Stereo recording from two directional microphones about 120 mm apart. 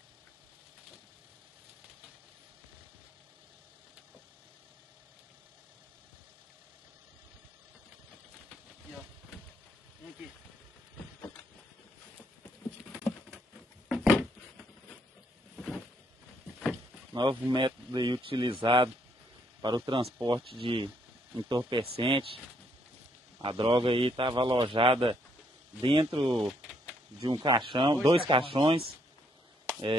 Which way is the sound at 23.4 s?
45° right (ahead or behind).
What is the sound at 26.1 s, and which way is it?
A man's voice, 40° right (ahead or behind).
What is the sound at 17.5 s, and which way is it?
A man's voice, 40° right (ahead or behind).